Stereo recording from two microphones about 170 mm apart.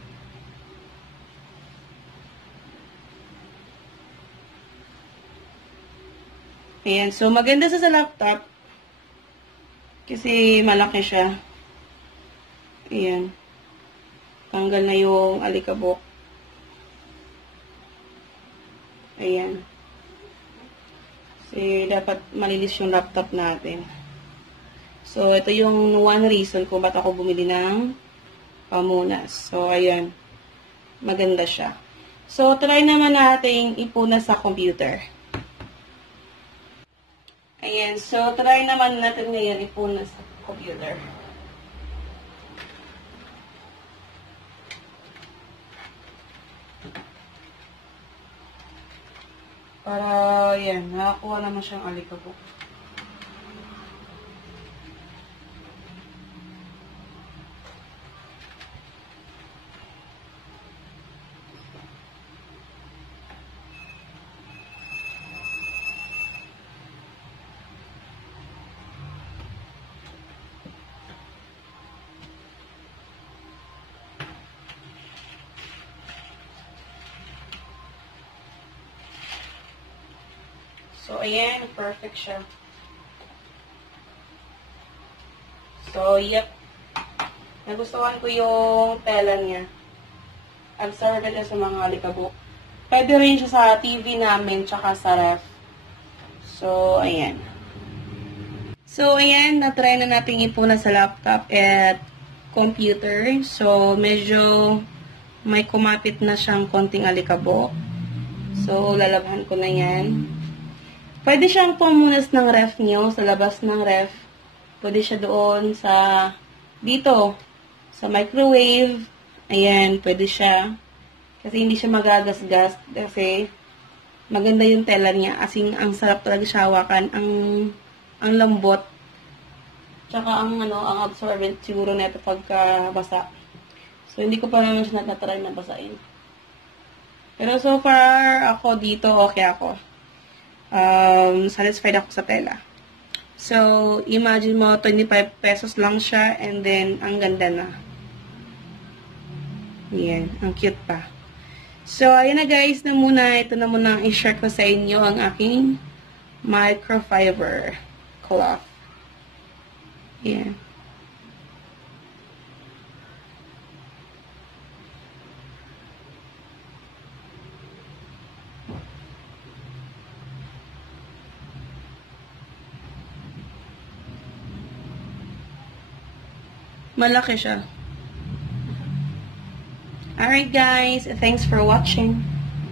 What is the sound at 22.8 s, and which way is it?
Speech, 50° right (ahead or behind).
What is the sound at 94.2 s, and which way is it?
A woman's voice, 25° right (ahead or behind).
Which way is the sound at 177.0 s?
75° right (ahead or behind).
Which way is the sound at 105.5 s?
75° right (ahead or behind).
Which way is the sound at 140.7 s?
60° right (ahead or behind).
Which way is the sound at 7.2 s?
55° right (ahead or behind).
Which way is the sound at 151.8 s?
60° right (ahead or behind).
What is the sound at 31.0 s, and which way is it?
Speech, 55° right (ahead or behind).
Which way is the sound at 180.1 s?
70° right (ahead or behind).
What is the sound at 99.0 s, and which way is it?
A woman's voice, 65° right (ahead or behind).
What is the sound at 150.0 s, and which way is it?
Speech, 70° right (ahead or behind).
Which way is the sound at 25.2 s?
50° right (ahead or behind).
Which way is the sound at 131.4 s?
45° right (ahead or behind).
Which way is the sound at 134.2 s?
40° right (ahead or behind).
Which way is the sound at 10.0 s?
50° right (ahead or behind).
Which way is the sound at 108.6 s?
55° right (ahead or behind).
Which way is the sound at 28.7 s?
55° right (ahead or behind).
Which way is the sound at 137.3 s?
40° right (ahead or behind).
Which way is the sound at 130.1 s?
30° right (ahead or behind).